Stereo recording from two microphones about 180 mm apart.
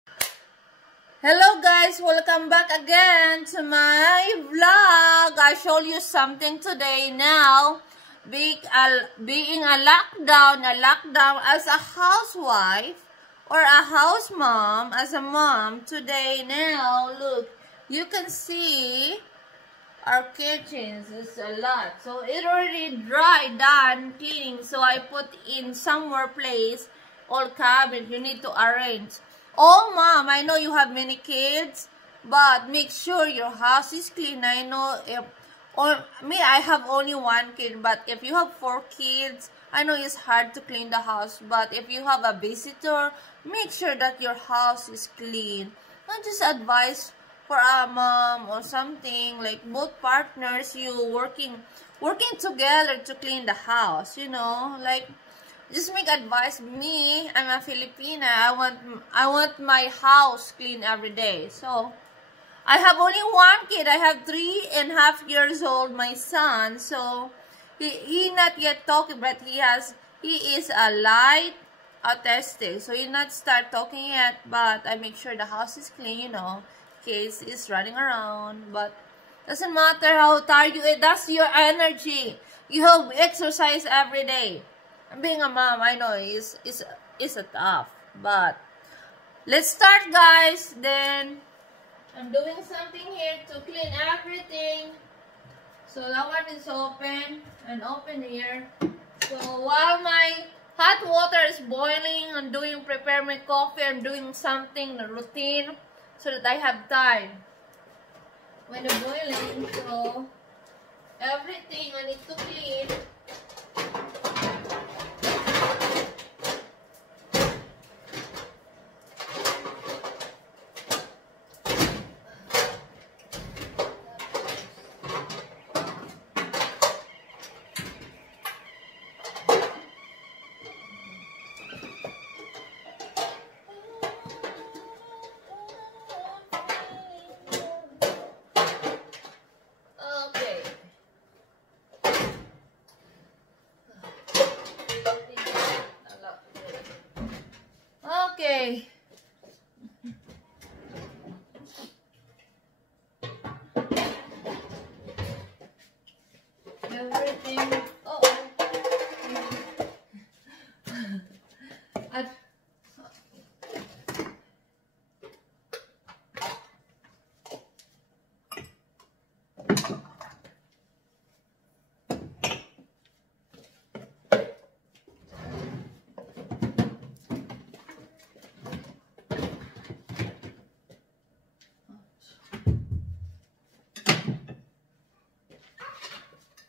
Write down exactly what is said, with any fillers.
Hello guys, welcome back again to my vlog. I show you something today now. Being a, being a lockdown, a lockdown as a housewife or a house mom, as a mom today now, look, you can see our kitchens is a lot. So it already dry, done cleaning. So I put in somewhere place all cabinet you need to arrange. Oh, mom, I know you have many kids, but make sure your house is clean. I know if, or me, I have only one kid, but if you have four kids, I know it's hard to clean the house. But if you have a visitor, make sure that your house is clean. Not just advice for a mom or something, like both partners, you working, working together to clean the house, you know, like, just make advice. Me, I'm a Filipina. I want I want my house clean every day. So, I have only one kid. I have three and a half years old, my son. So, he he not yet talking, but he has he is a light autistic. So, he not start talking yet. But I make sure the house is clean, you know, kids is running around. But doesn't matter how tired you are. That's your energy. You have exercise every day. Being a mom, I know is is is a tough, but let's start, guys. Then I'm doing something here to clean everything. So that one is open and open here. So while my hot water is boiling, I'm doing prepare my coffee. I'm doing something the routine so that I have time when it's boiling. So everything I need to clean. Okay. Everything. Uh oh. I,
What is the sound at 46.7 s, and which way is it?
A woman's voice, 15° left (ahead or behind).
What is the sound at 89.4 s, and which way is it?
A woman's voice, 10° left (ahead or behind).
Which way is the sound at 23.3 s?
5° left (ahead or behind).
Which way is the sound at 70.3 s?
15° left (ahead or behind).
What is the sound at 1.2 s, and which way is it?
Speech, 15° left (ahead or behind).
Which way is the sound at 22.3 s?
5° left (ahead or behind).